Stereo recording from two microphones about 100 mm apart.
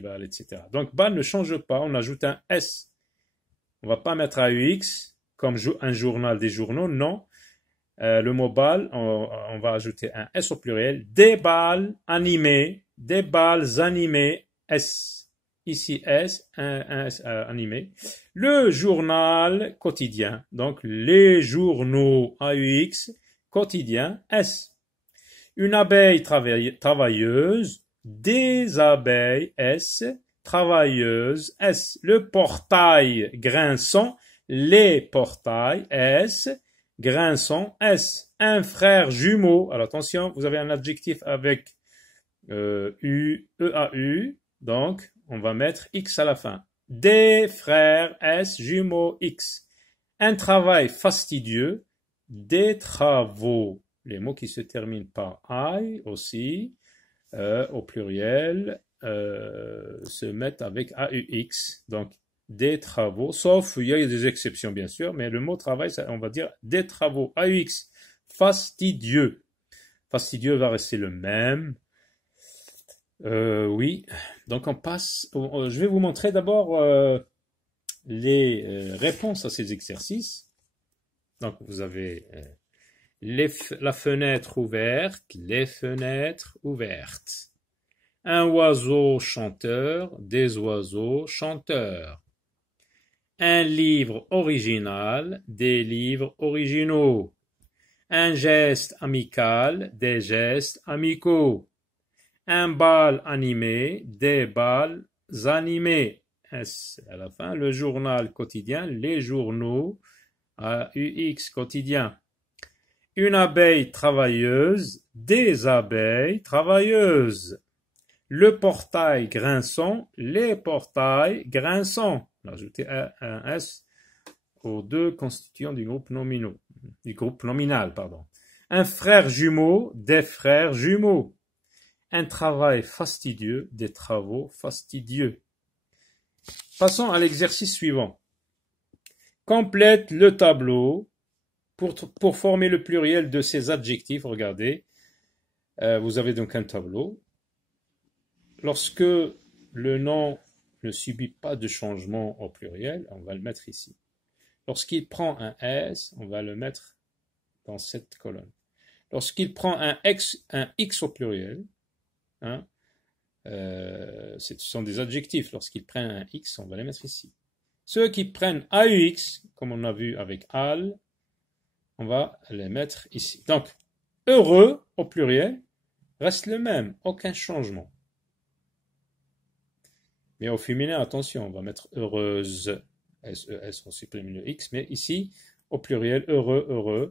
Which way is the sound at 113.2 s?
30° left (ahead or behind).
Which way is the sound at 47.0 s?
25° left (ahead or behind).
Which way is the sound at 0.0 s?
30° left (ahead or behind).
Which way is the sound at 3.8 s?
30° left (ahead or behind).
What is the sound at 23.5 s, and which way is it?
Speech, 25° left (ahead or behind).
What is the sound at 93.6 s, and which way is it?
Speech, 20° left (ahead or behind).